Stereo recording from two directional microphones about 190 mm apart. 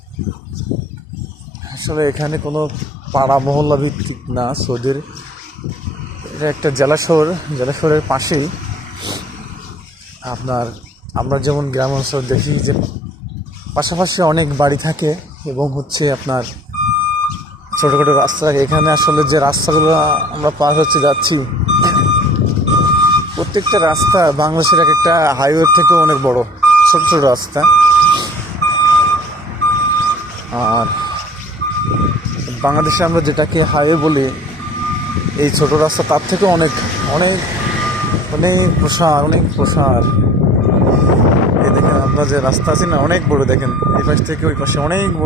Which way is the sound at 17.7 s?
10° right (ahead or behind).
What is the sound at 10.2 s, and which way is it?
Speech, 25° right (ahead or behind).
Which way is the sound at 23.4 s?
25° right (ahead or behind).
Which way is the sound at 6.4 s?
20° right (ahead or behind).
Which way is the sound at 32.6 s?
10° right (ahead or behind).